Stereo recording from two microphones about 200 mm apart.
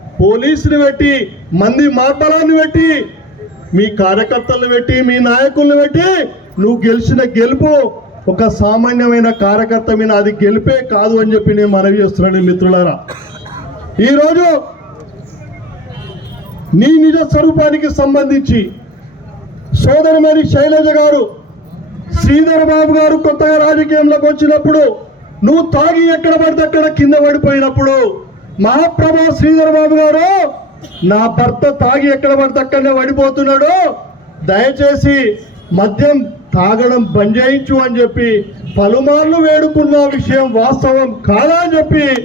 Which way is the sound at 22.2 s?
50° left (ahead or behind).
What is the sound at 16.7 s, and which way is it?
A man's voice, 50° left (ahead or behind).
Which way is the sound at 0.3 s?
50° left (ahead or behind).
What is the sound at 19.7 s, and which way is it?
A man's voice, 50° left (ahead or behind).